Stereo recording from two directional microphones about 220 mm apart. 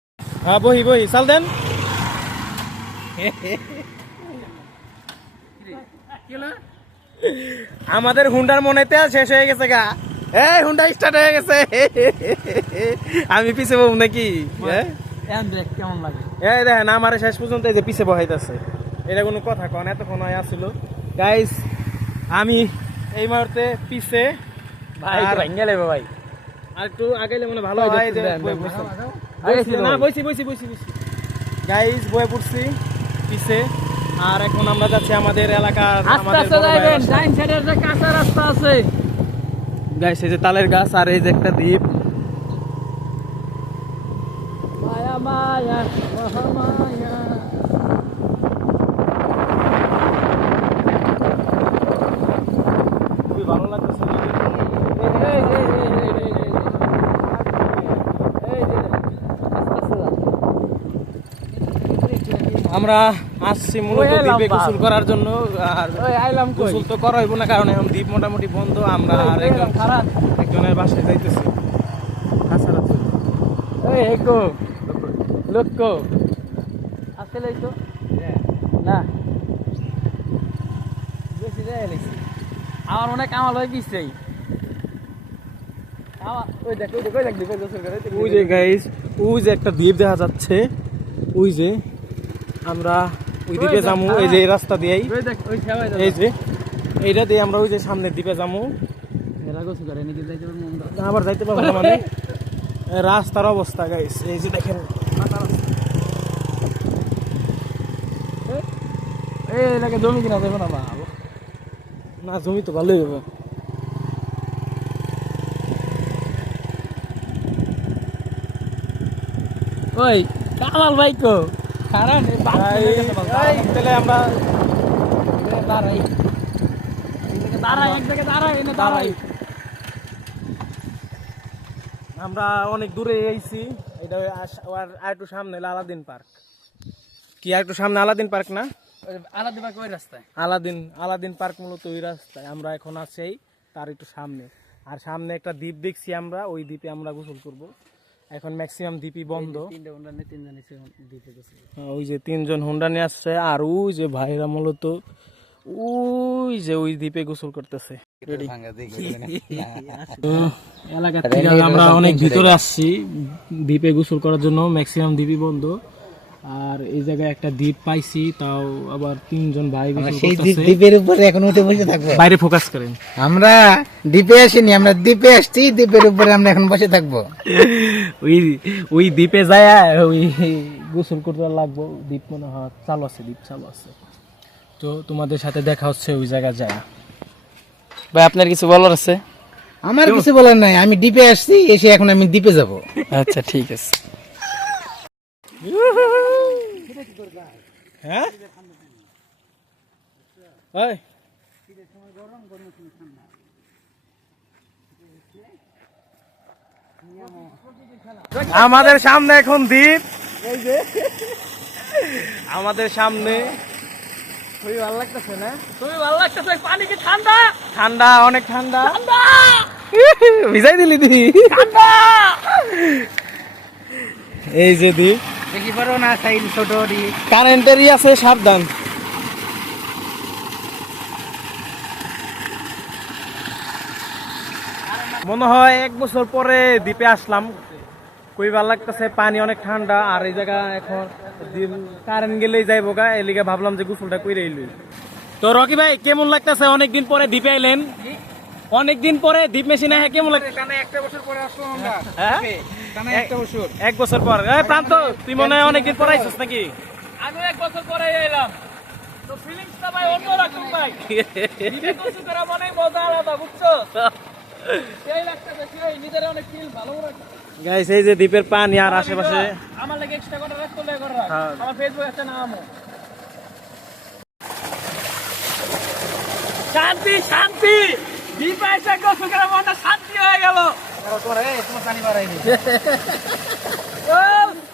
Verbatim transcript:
হ্যাঁ বহি বহি চাল দেন আমাদের হুন্ডার মনেতে শেষ হয়ে গেছে গা এই হুন্ডা স্টার্ট হয়ে গেছে আমি পিছে বউ নাকি কেমন লাগে এই দেখেন আমার শেষ পর্যন্ত এই যে পিছে বহাইতেছে এটা কোনো কথা কন এতক্ষণ হয় আসছিল গাইস আমি এই মুহূর্তে পিছে ভাই ভাঙে লেবে ভাই আর একটু আগাইলে মনে ভালো হয় না বসি বসি বসি বসি গাইস বয়ে পড়ছি পিছে আর এখন আমরা যাচ্ছি আমাদের এলাকার আমাদের ডাইন সাইডের যে কাঁচা রাস্তা আছে গাইস এই যে তালের গাছ আর এই যে একটা দ্বীপ মায়া মায়া মায়া খুবই ভালো লাগতেছে এই এই আমরা আসছি মূলত দ্বীপে গোসল করার জন্য আর গোসল তো করা হইব না কারণ এখন দ্বীপ মোটামুটি বন্ধ আমরা আর একজন একজনের বাসায় যাইতেছি আমার মনে কামাল হয় পিছাই ওই যে গাইস ওই যে একটা দ্বীপ দেখা যাচ্ছে ওই যে আমরা ওই দ্বীপে যাবো এই যে রাস্তা দিয়েই এই যে এইটা দিয়ে আমরা ওই যে সামনের দ্বীপে যাবো আবার যাইতে পারবো না মানে রাস্তার অবস্থা গাইস এই যে দেখেন এই জমি কিনা যাবো না না জমি তো ভালোই হবে ওই কামাল ভাই তো তাহলে আমরা দাঁড়াই দাঁড়াই এক জায়গায় দাঁড়াই এনে দাঁড়াই আমরা অনেক দূরে আইছি এটা আর একটু সামনে আলাদিন পার্ক কি আর একটু সামনে আলাদিন পার্ক না আলাদিন পার্ক ওই রাস্তায় আলাদিন আলাদিন পার্ক মূলত ওই রাস্তায় আমরা এখন আছি তার একটু সামনে আর সামনে একটা দ্বীপ দেখছি আমরা ওই দ্বীপে আমরা গোসল করবো এখন ম্যাক্সিমাম দ্বীপই বন্ধ ওই যে তিনজন হুন্ডা নিয়ে আসছে আর ওই যে ভাইরা মূলত ওই যে ওই দ্বীপে গোসল করতেছে এলাকা থেকে আমরা অনেক ভিতরে আসছি দ্বীপে গোসল করার জন্য ম্যাক্সিমাম দ্বীপই বন্ধ আর এই জায়গায় একটা দ্বীপ পাইছি তাও আবার তিনজন ভাই সেই দ্বীপের উপরে এখন উঠে বসে থাকবো বাইরে ফোকাস করেন আমরা দ্বীপে আসিনি আমরা দ্বীপে আসছি দ্বীপের উপরে আমরা এখন বসে থাকবো ওই ওই দ্বীপে যায় ওই গোসল করতে লাগবো দ্বীপ মনে হয় চালু আছে দ্বীপ চালু আছে তো তোমাদের সাথে দেখা হচ্ছে ওই জায়গা যায় ভাই আপনার কিছু বলার আছে আমার কিছু বলার নাই আমি দ্বীপে আসছি এসে এখন আমি দ্বীপে যাব আচ্ছা ঠিক আছে হ্যাঁ আমাদের সামনে এখন দ্বীপ এই যে আমাদের সামনে খুবই ভালো লাগতেছে না খুবই ভালো লাগতেছে পানি কি ঠান্ডা ঠান্ডা অনেক ঠান্ডা ঠান্ডা ভিজাই দিলি তুই ঠান্ডা এই যে দ্বীপ দেখি পারো না সাইড ছোট দ্বীপ কারেন্টেরই আছে সাবধান মনে হয় এক বছর পরে দ্বীপে আসলাম খুবই ভালো লাগতেছে পানি অনেক ঠান্ডা আর এই জায়গা এখন কারেন্ট গেলেই যাইবো গা এই লিগে ভাবলাম যে গোসলটা কইরে এলি তো রকি ভাই কেমন লাগতেছে অনেকদিন পরে দ্বীপে আইলেন অনেকদিন পরে দ্বীপ মেশিনে হ্যাঁ কেমন লাগছে কারণ একটা বছর পরে আসলাম আমরা কারণ একটা বছর এক বছর পর এই প্রান্ত তুই মনে হয় অনেকদিন পরে আইছিস নাকি আমি এক বছর পরে এলাম তো ফিলিংসটা ভাই অন্যরকম ভাই দ্বীপে গোসল করা মানে মজা আলাদা বুঝছো সেই লাগতেছে সেই নিজের অনেক ফিল ভালো লাগে গাইস এই যে দ্বীপের পানি আর আশেপাশে আমার লাগে এক্সট্রা করে রাখ করলে করে রাখ আমার ফেসবুক একটা নামও শান্তি শান্তি দ্বীপে এসে গোসল করা মনটা শান্তি হয়ে গেল তোমার এই তোমার পানি বাড়াই নি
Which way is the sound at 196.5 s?
40° right (ahead or behind).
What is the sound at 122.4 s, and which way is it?
Speech, 15° left (ahead or behind).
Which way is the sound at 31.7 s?
15° left (ahead or behind).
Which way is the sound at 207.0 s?
50° right (ahead or behind).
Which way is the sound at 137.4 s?
15° left (ahead or behind).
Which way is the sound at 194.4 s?
15° right (ahead or behind).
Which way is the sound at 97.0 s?
25° left (ahead or behind).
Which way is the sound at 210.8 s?
35° right (ahead or behind).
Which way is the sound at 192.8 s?
5° right (ahead or behind).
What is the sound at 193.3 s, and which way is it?
A man's voice, 15° left (ahead or behind).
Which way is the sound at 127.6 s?
20° left (ahead or behind).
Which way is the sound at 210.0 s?
35° right (ahead or behind).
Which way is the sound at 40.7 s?
20° left (ahead or behind).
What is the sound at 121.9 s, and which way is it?
Speech, 25° left (ahead or behind).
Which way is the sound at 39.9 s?
Centre (ahead or behind).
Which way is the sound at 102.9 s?
20° right (ahead or behind).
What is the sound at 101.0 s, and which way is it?
Speech, 15° left (ahead or behind).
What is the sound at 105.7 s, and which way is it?
Vehicle, 35° right (ahead or behind).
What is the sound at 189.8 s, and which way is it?
Speech, 25° left (ahead or behind).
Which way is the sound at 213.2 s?
20° left (ahead or behind).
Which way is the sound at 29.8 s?
25° left (ahead or behind).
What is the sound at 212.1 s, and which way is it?
Speech, 35° right (ahead or behind).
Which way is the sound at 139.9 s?
15° left (ahead or behind).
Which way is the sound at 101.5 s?
Centre (ahead or behind).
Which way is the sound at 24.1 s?
20° left (ahead or behind).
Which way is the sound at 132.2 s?
10° left (ahead or behind).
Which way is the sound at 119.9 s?
20° left (ahead or behind).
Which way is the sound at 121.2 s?
15° left (ahead or behind).